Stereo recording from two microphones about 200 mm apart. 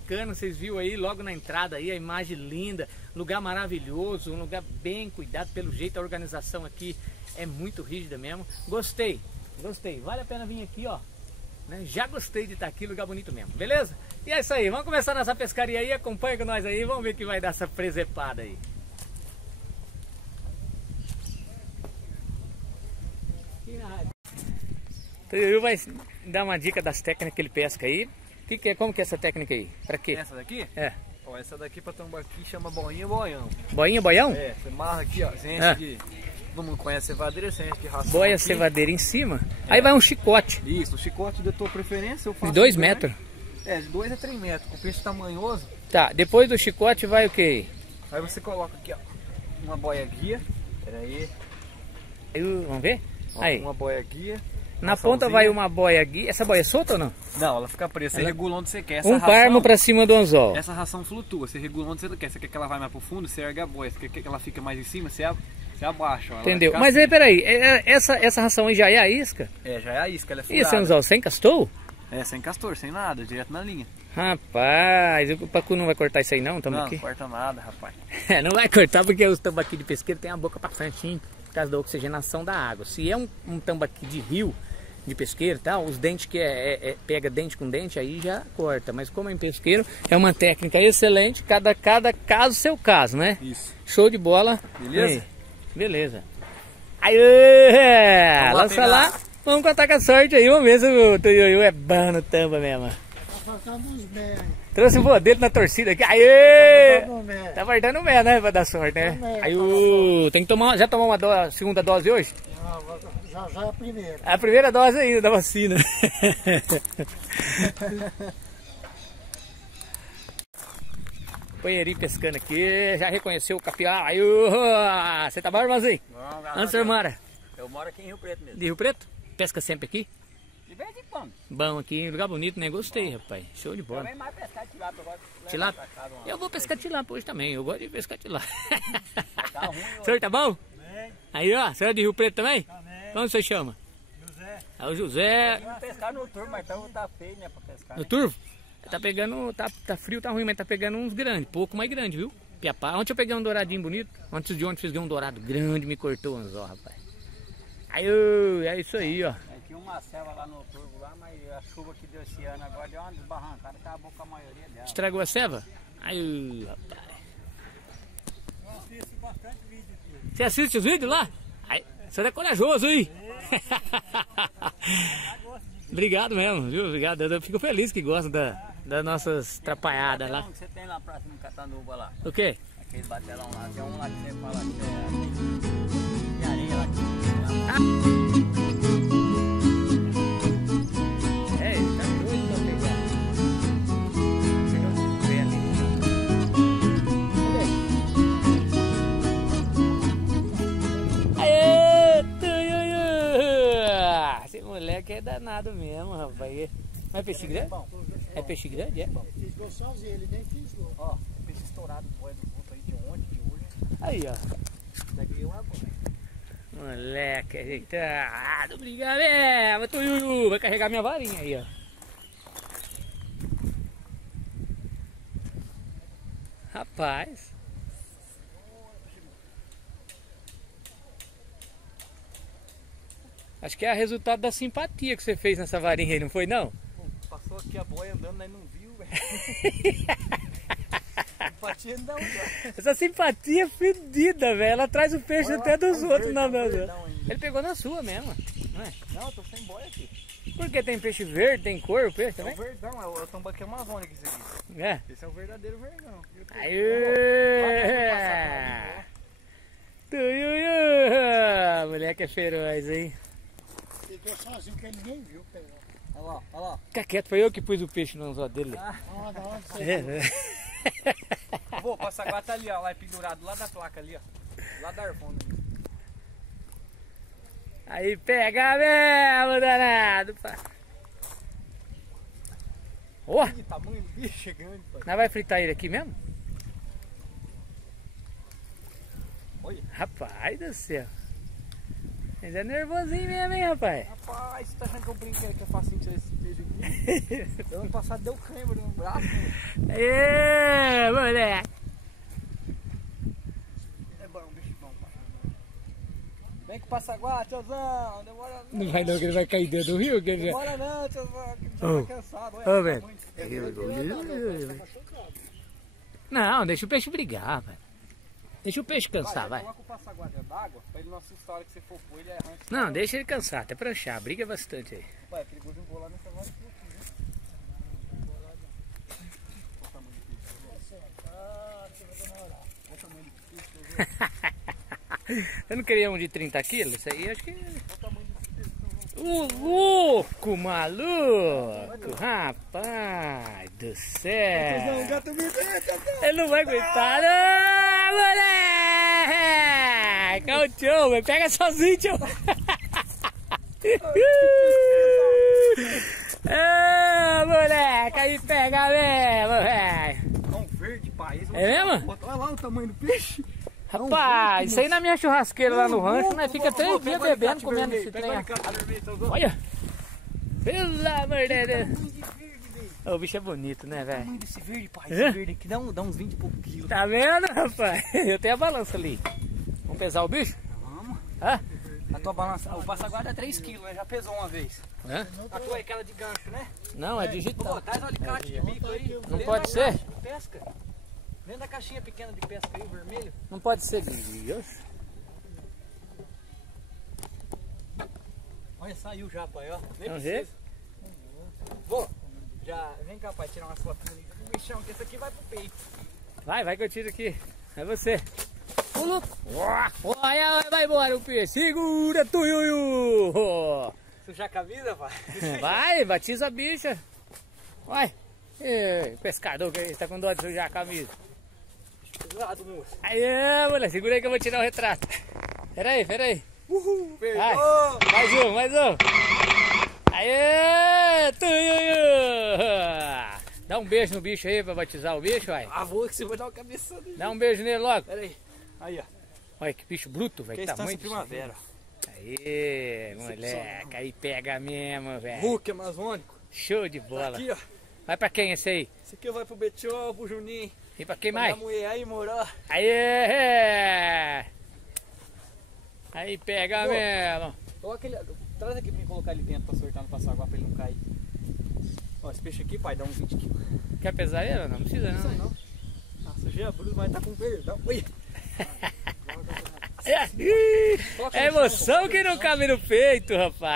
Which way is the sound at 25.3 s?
15° right (ahead or behind).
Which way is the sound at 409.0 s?
20° right (ahead or behind).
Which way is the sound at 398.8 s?
5° right (ahead or behind).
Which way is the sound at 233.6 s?
Centre (ahead or behind).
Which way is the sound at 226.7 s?
5° right (ahead or behind).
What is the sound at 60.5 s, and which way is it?
Speech, centre (ahead or behind).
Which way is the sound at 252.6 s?
Centre (ahead or behind).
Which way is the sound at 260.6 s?
15° right (ahead or behind).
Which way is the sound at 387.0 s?
10° right (ahead or behind).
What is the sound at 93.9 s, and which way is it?
Speech, 20° right (ahead or behind).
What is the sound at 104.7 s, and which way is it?
Speech, 15° right (ahead or behind).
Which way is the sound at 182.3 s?
25° right (ahead or behind).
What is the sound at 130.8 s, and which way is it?
Speech, 5° right (ahead or behind).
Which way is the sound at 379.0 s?
10° right (ahead or behind).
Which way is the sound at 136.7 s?
10° right (ahead or behind).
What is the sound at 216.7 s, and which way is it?
Speech, 10° right (ahead or behind).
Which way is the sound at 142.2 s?
30° right (ahead or behind).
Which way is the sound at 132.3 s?
30° right (ahead or behind).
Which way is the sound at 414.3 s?
Centre (ahead or behind).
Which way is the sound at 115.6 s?
25° right (ahead or behind).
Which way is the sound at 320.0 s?
15° right (ahead or behind).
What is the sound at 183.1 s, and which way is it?
Music, centre (ahead or behind).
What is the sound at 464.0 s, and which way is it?
Speech, 5° right (ahead or behind).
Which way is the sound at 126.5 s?
20° right (ahead or behind).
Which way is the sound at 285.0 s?
10° right (ahead or behind).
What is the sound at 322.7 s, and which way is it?
Speech, centre (ahead or behind).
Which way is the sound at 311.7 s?
10° left (ahead or behind).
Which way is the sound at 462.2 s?
Centre (ahead or behind).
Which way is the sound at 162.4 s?
Centre (ahead or behind).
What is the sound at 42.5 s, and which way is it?
A man's voice, 25° right (ahead or behind).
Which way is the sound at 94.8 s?
10° right (ahead or behind).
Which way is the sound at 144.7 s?
30° right (ahead or behind).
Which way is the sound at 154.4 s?
25° right (ahead or behind).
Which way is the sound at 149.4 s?
10° right (ahead or behind).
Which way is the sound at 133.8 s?
10° right (ahead or behind).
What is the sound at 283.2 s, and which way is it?
Speech, 10° right (ahead or behind).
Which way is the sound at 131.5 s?
25° right (ahead or behind).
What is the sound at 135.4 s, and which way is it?
Speech, 15° right (ahead or behind).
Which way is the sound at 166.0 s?
30° right (ahead or behind).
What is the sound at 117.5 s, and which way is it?
Speech, centre (ahead or behind).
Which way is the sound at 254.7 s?
15° right (ahead or behind).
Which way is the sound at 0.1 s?
5° left (ahead or behind).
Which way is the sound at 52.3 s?
10° right (ahead or behind).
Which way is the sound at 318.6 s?
35° left (ahead or behind).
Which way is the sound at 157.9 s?
15° right (ahead or behind).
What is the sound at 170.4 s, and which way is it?
Speech, 25° right (ahead or behind).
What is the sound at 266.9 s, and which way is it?
Speech, 10° right (ahead or behind).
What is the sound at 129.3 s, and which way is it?
Speech, 30° right (ahead or behind).